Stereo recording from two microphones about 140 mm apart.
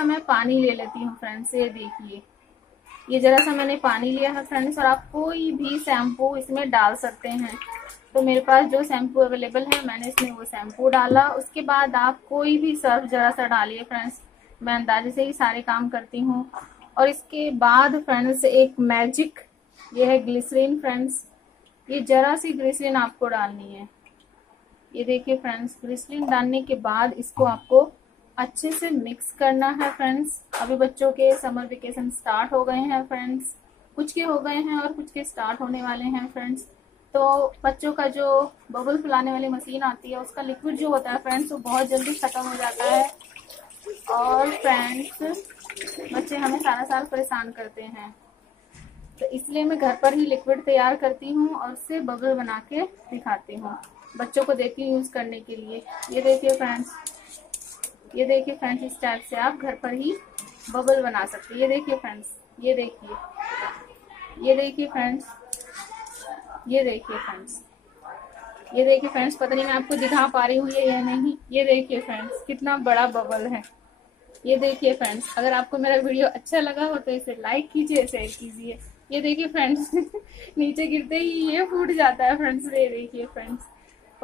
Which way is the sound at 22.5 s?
25° right (ahead or behind).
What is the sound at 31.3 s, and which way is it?
A woman's voice, 20° right (ahead or behind).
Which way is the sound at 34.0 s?
20° right (ahead or behind).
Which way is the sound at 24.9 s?
5° left (ahead or behind).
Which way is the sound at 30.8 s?
30° right (ahead or behind).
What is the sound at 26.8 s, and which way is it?
A woman's voice, 20° right (ahead or behind).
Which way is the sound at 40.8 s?
15° right (ahead or behind).